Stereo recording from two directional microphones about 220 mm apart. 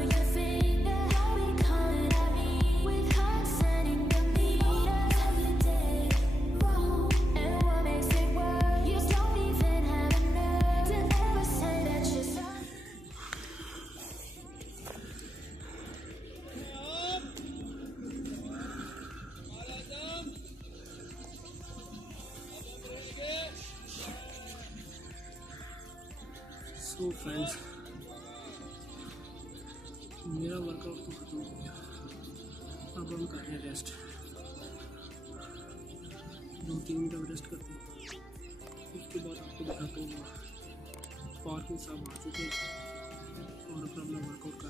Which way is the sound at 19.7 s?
20° left (ahead or behind).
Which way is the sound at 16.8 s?
20° left (ahead or behind).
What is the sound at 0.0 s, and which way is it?
Music, centre (ahead or behind).